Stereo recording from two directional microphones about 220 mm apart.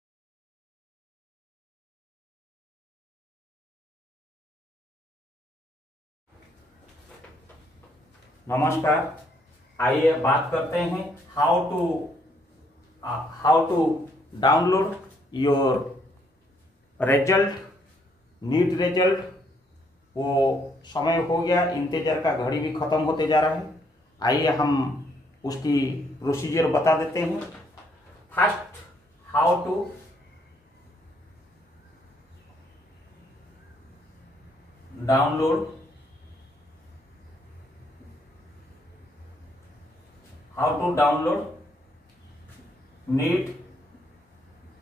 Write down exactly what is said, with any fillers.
नमस्कार, आइए बात करते हैं how to how to download your result, NEET result. वो समय हो गया, इंतजार का घड़ी भी खत्म होते जा रहा है। आइए हम उसकी प्रोसीजर बता देते हैं। First, how to download how to download NEET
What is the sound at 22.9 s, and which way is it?
Speech, 20° left (ahead or behind).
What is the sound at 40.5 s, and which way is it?
Speech, 10° left (ahead or behind).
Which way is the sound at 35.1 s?
15° left (ahead or behind).